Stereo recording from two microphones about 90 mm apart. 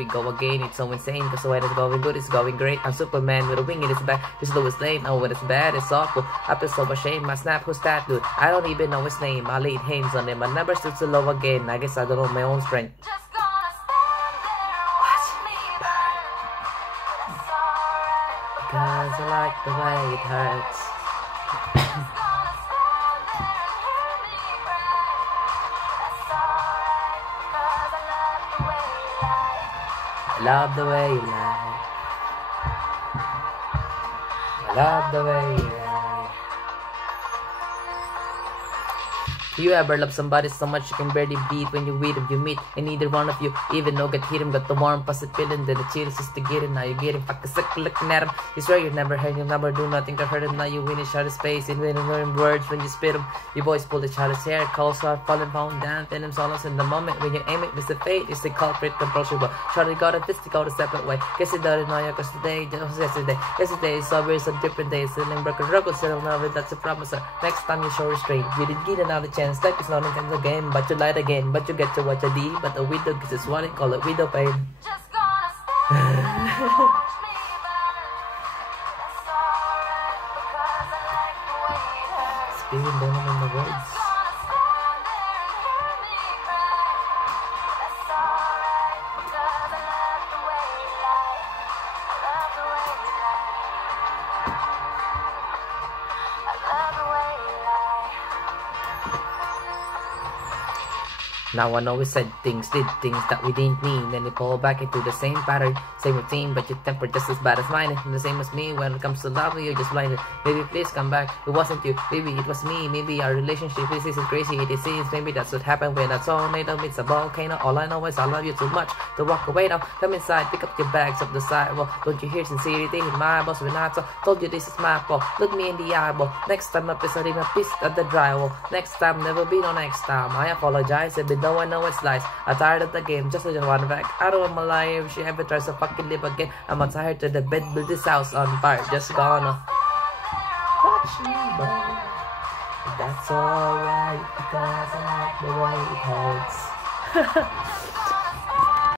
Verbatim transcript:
We go again, it's so insane, cause when it's going good, it's going great. I'm Superman with a wing in his back, this Lois Lane. Oh, when it's bad, it's awful. I feel so ashamed, my snap, who's that dude? I don't even know his name, I laid hands on him. My number still so low again, I guess I don't know my own strength. Cause I like the way it hurts. I love the way you lie. I love the way you lie. Do you ever love somebody so much you can barely beat when you with them you meet, and neither one of you even know get hit him, got the warm pussy feeling, then the chills just to get it. Now you get him fucking sick looking at him. You swear you never heard him, never do nothing to hurt him. Now you win each other's space and when learn words when you spit him. You boys pull each other's hair, calls start falling down down, then him solace in the moment when you aim it. Mister Fate is the culprit, control you, but Charlie got a fist to go the separate way. Guess it doesn't know you cause today, just yesterday. Yesterday is always a different day. Selling broken records, settle now, that's a promise, sir. Next time you show restraint. You didn't get another chance. Life is not in the game, but you lied again. But you get to watch a D, but the widow gets this one and call it widow pain. Just gonna stand there and watch me burn. That's alright, because I like the way it hurts. Speaking down in the words. Just gonna stand there and hear me cry. That's alright, because I love the way you lie. I love the way you lie. I love the way you lie. Now I know we said things, did things that we didn't mean, then we fall back into the same pattern, same routine, but your temper just as bad as mine, and the same as me. When it comes to love, you're just blinded. Maybe please come back, it wasn't you, maybe it was me, maybe our relationship is isn't crazy, it seems, maybe that's what happened when I tornado meets a volcano. All I know is I love you too much to walk away now. Come inside, pick up your bags off the sidewalk. Don't you hear sincerity in my boss when I told you this is my fault? Look me in the eyeball. Next time I piss out in a piece at the drywall. Next time, never be no next time. I apologize if no one knows it's lies. I'm tired of the game, just a one back. I don't want my life if she ever tries to fucking live again. I'm tired to the bed, build this house on fire. Just gonna watch me burn. That's alright, because I like the way it hurts.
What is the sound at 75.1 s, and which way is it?
Music, 20° right (ahead or behind).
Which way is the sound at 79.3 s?
25° right (ahead or behind).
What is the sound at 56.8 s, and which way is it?
Speech, 20° right (ahead or behind).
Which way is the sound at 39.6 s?
20° right (ahead or behind).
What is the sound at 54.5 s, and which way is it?
Speech, 15° right (ahead or behind).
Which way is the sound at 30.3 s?
15° right (ahead or behind).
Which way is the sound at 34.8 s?
25° right (ahead or behind).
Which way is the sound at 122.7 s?
15° right (ahead or behind).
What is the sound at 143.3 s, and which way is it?
Music, 20° right (ahead or behind).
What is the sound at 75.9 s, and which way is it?
Speech, 15° right (ahead or behind).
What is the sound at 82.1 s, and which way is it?
Music, 30° right (ahead or behind).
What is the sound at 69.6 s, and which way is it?
Speech, 25° right (ahead or behind).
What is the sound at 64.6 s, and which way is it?
Speech, 15° right (ahead or behind).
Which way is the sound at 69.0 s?
15° right (ahead or behind).